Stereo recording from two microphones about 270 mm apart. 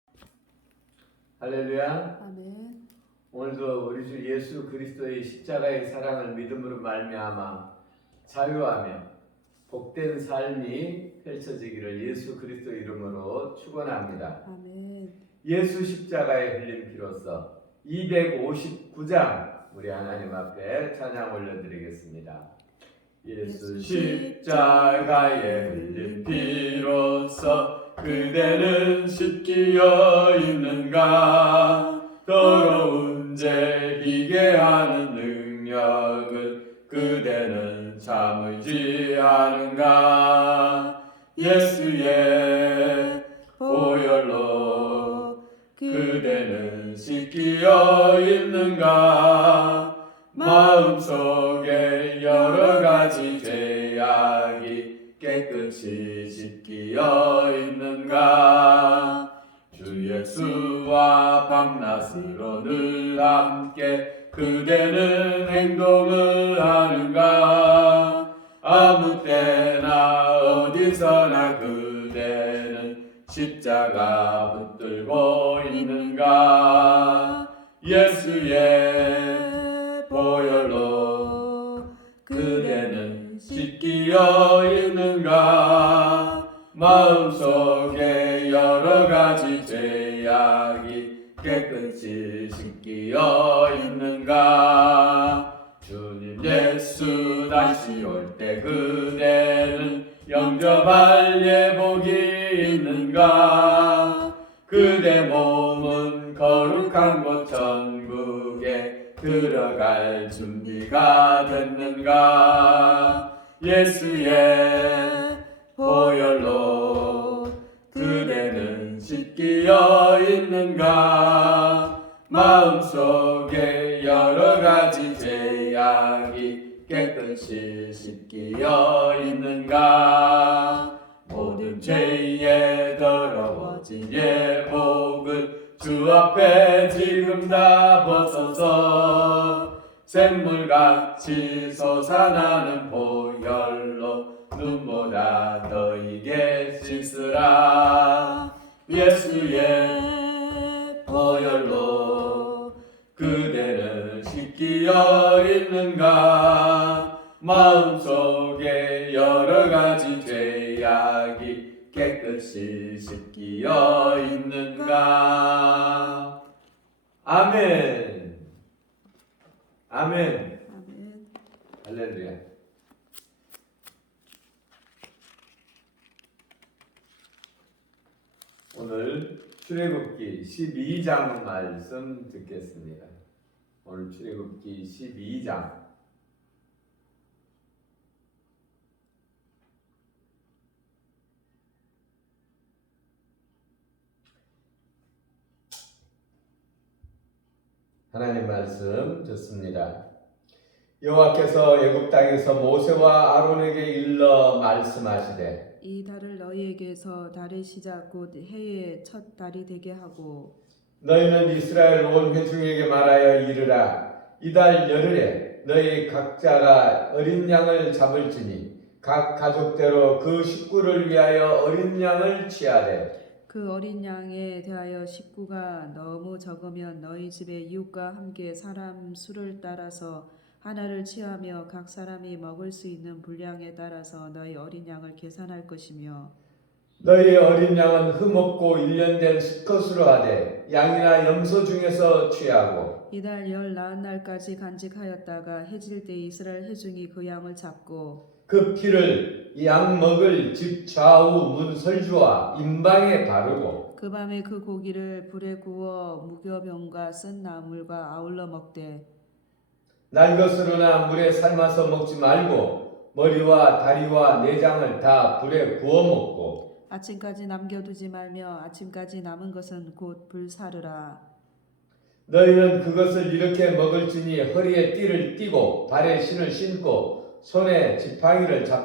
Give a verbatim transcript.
할렐루야. 아멘. 오늘도 우리 주 예수 그리스도의 십자가의 사랑을 믿음으로 말미암아 자유하며 복된 삶이 펼쳐지기를 예수 그리스도 이름으로 축원합니다. 아멘. 예수 십자가의 흘린 피로써 이백오십구 장 우리 하나님 앞에 찬양 올려드리겠습니다. 예수 십자가에 흘린 피로써 그대는 쉽게 여있는가? 더러운 죄 희게 하는 능력을 그대는 참으지 않은가? 예수의 보혈로 그대는 쉽게 여있는가? 마음속에 여러가지 죄악이 깨끗이 씻기어 있는가? 주 예수와 밤낮으로 늘 함께 그대는 행동을 하는가? 아무 때나 어디서나 그대는 십자가 붙들고 있는가? 예수의 보혈로 그대는 씻기어 있는가? 마음속에 여러가지 죄악이 깨끗이 씻기어 있는가? 주님 예수 다시 올 때 그대는 영접할 예복이 있는가? 그대 몸은 거룩한 곳 천국에 들어갈 준비가 됐는가? 예수의 보혈로 그대는 씻기어 있는가? 마음속에 여러가지 죄악이 깨끗이 씻기어 있는가? 모든 죄에 더러워진 예복을 주 앞에 지금 다 벗어서 샘물같이 솟아나는 보혈로 눈보다 너희게 씻으라. 예수의 보혈로 그대는 씻기어 있는가? 마음속에 여러가지 죄악이 깨끗이 씻기어 있는가? 아멘. 아멘. 아멘. 할렐루야. 오늘 출애굽기 십이 장 말씀 듣겠습니다. 오늘 출애굽기 십이 장 하나님 말씀 듣습니다. 여호와께서 애굽 땅에서 모세와 아론에게 일러 말씀하시되 이 달을 너희에게서 달의 시작 곧 해의 첫 달이 되게 하고 너희는 이스라엘 온 회중에게 말하여 이르라. 이달 열흘에 너희 각자가 어린 양을 잡을지니 각 가족대로 그 식구를 위하여 어린 양을 취하되 그 어린 양에 대하여 식구가 너무 적으면 너희 집의 이웃과 함께 사람 수를 따라서 하나를 취하며 각 사람이 먹을 수 있는 분량에 따라서 너희 어린 양을 계산할 것이며 너희 어린 양은 흠없고 일련된 수컷으로 하되 양이나 염소 중에서 취하고 이달 열 나흔 날까지 간직하였다가 해질 때 이스라엘 회중이 그 양을 잡고 그 피를 양 먹을 집 좌우 문설주와 임방에 바르고 그 밤에 그 고기를 불에 구워 무교병과 쓴 나물과 아울러 먹되 난 것으로나 물에 삶아서 먹지 말고 머리와 다리와 내장을 다 불에 구워 먹고 아침까지 남겨두지 말며 아침까지 남은 것은 곧 불사르라. 너희는 그것을 이렇게 먹을지니 허리에 띠를 띠고 발에 신을 신고 손에 지팡이를 잡고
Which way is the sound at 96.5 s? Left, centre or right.
Centre.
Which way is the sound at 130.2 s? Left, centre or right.
Centre.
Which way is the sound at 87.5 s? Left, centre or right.
Centre.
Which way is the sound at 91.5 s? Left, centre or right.
Centre.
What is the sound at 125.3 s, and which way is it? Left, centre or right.
Mantra, centre.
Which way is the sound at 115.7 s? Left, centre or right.
Centre.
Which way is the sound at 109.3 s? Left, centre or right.
Centre.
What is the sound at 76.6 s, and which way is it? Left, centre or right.
Mantra, centre.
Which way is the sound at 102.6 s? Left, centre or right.
Centre.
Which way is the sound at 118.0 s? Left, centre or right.
Centre.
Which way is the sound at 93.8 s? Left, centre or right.
Centre.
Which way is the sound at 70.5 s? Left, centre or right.
Centre.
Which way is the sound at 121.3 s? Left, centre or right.
Centre.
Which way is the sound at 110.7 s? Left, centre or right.
Centre.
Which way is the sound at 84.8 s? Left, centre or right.
Centre.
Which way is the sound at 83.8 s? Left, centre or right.
Centre.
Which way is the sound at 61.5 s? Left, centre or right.
Centre.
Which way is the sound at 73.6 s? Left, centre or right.
Centre.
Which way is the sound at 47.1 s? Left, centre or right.
Centre.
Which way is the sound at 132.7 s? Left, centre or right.
Centre.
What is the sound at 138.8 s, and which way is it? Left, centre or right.
Music, centre.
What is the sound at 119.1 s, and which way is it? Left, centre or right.
Mantra, centre.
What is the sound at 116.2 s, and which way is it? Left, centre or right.
Mantra, centre.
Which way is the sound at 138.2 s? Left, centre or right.
Centre.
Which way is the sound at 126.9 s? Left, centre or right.
Centre.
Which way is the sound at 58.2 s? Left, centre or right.
Centre.